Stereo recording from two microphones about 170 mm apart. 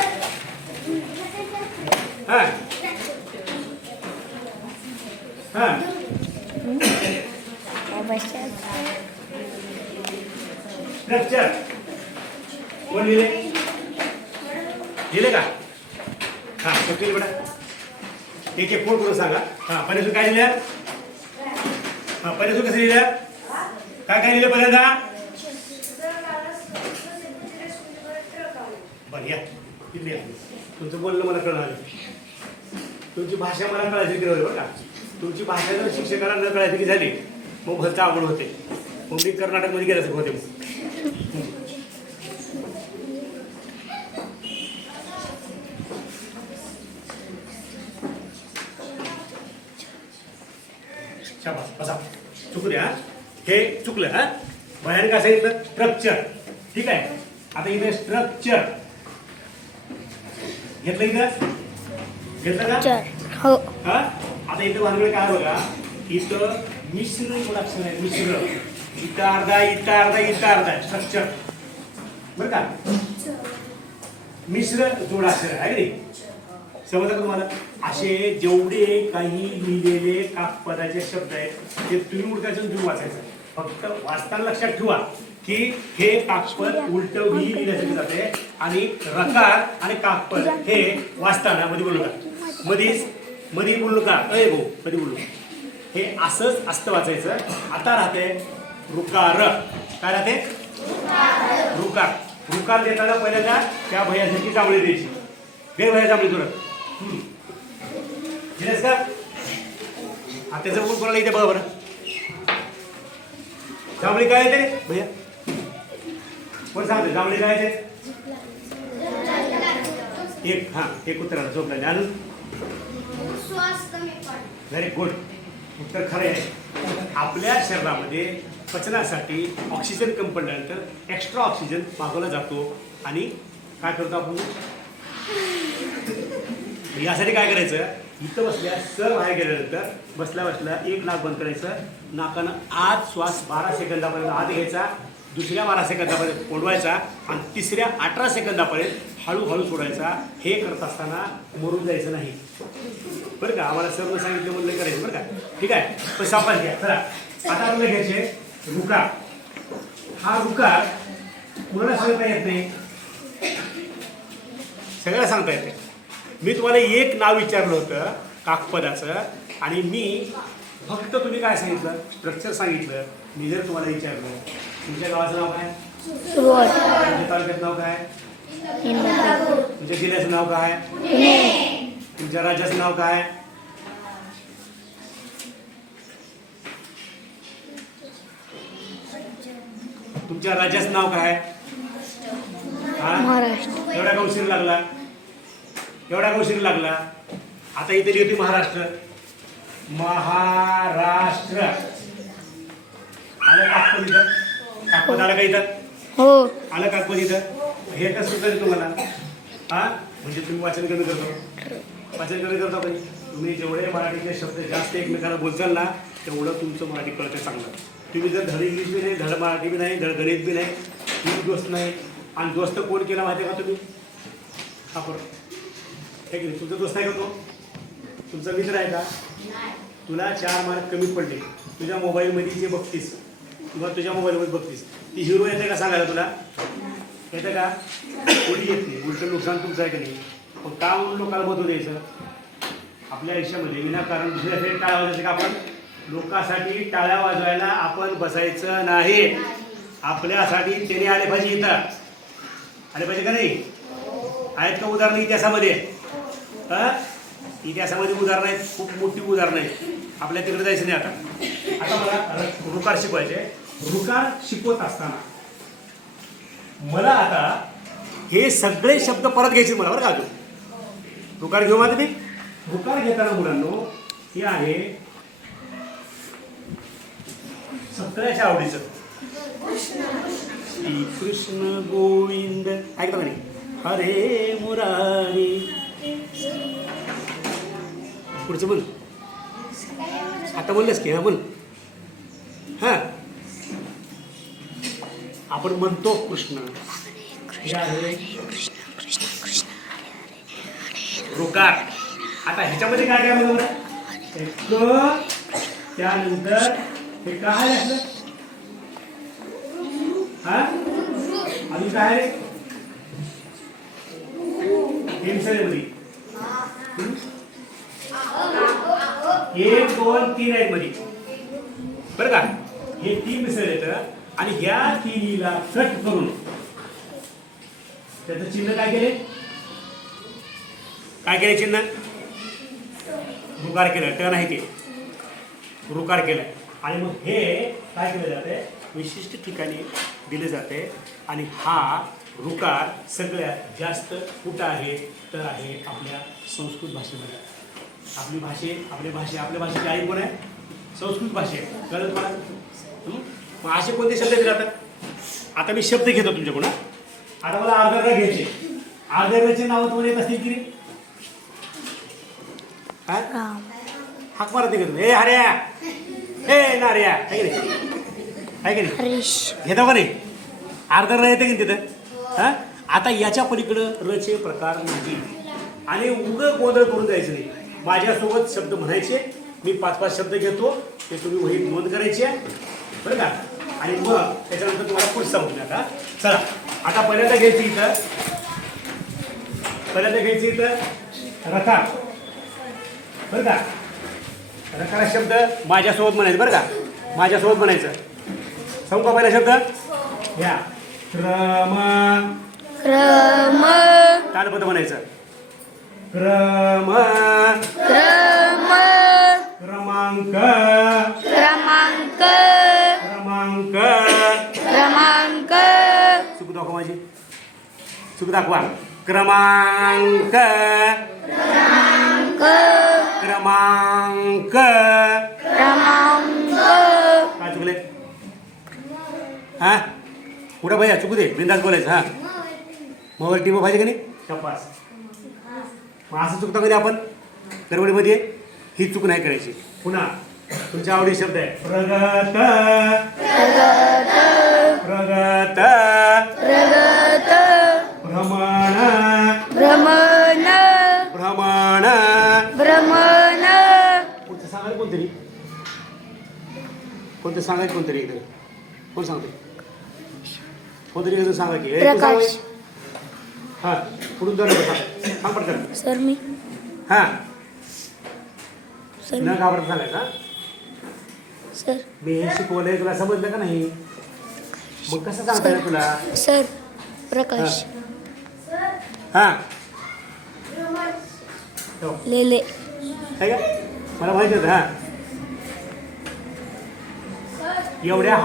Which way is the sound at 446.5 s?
20° right (ahead or behind).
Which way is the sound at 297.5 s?
Centre (ahead or behind).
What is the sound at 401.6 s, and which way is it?
Mantra, centre (ahead or behind).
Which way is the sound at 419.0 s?
15° right (ahead or behind).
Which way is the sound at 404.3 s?
20° right (ahead or behind).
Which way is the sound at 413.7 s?
15° right (ahead or behind).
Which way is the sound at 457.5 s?
15° right (ahead or behind).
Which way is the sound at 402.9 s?
25° right (ahead or behind).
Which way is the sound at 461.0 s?
15° right (ahead or behind).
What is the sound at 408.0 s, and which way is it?
Child singing, 20° right (ahead or behind).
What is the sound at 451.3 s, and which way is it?
Music, 15° right (ahead or behind).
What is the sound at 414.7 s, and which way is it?
Female singing, 20° right (ahead or behind).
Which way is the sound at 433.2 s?
15° right (ahead or behind).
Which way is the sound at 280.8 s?
15° right (ahead or behind).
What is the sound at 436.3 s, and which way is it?
A man's voice, 20° right (ahead or behind).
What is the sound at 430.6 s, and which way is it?
A man's voice, 20° right (ahead or behind).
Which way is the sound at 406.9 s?
20° right (ahead or behind).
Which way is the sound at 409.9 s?
Centre (ahead or behind).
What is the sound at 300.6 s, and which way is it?
Music, centre (ahead or behind).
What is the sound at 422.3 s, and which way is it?
Music, 20° right (ahead or behind).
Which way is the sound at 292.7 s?
25° right (ahead or behind).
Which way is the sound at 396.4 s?
20° right (ahead or behind).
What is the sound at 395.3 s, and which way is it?
A man's voice, 35° right (ahead or behind).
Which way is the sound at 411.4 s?
15° right (ahead or behind).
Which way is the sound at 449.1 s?
15° right (ahead or behind).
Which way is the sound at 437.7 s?
15° right (ahead or behind).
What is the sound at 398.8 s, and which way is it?
Speech, 20° right (ahead or behind).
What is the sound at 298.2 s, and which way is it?
Whispering, centre (ahead or behind).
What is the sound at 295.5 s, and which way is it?
A man's voice, 10° right (ahead or behind).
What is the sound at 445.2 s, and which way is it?
Mantra, centre (ahead or behind).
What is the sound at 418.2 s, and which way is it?
Speech, 20° right (ahead or behind).